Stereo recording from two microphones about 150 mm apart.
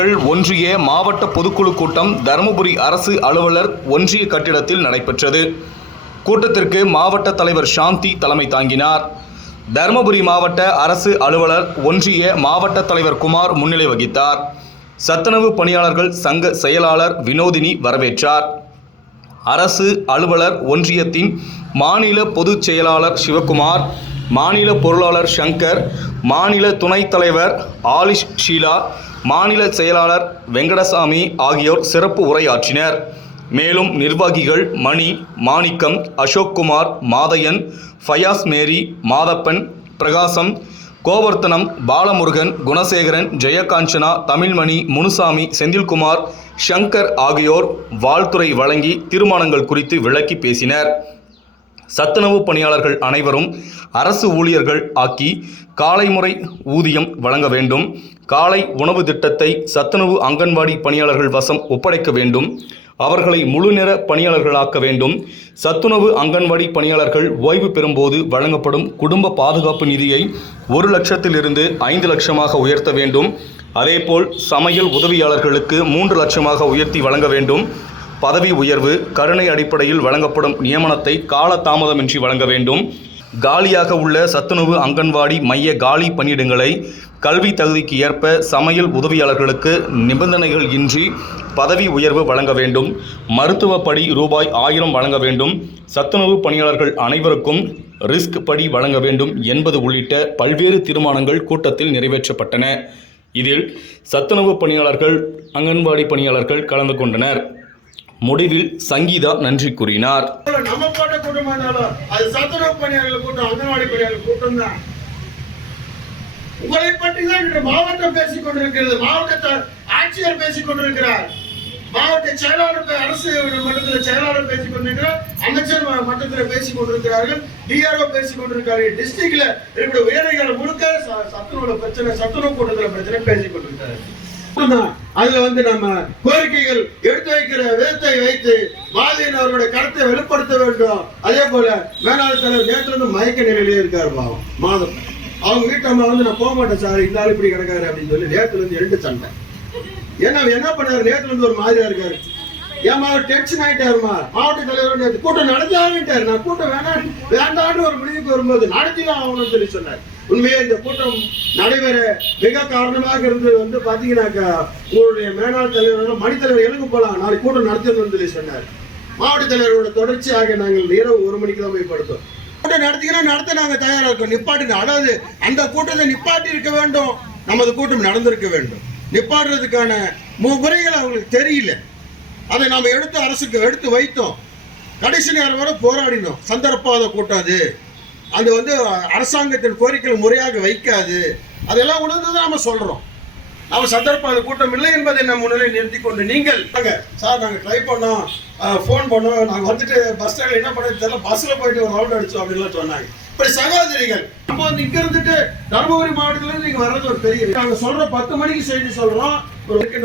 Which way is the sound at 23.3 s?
20° left (ahead or behind).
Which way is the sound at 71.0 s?
15° left (ahead or behind).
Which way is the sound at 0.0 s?
35° left (ahead or behind).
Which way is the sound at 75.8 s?
5° left (ahead or behind).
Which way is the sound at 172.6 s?
60° left (ahead or behind).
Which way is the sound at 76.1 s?
20° left (ahead or behind).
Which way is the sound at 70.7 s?
30° left (ahead or behind).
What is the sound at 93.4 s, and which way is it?
A man's voice, 15° left (ahead or behind).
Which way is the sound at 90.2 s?
35° left (ahead or behind).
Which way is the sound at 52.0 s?
15° left (ahead or behind).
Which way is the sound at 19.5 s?
25° left (ahead or behind).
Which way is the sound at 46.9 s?
25° left (ahead or behind).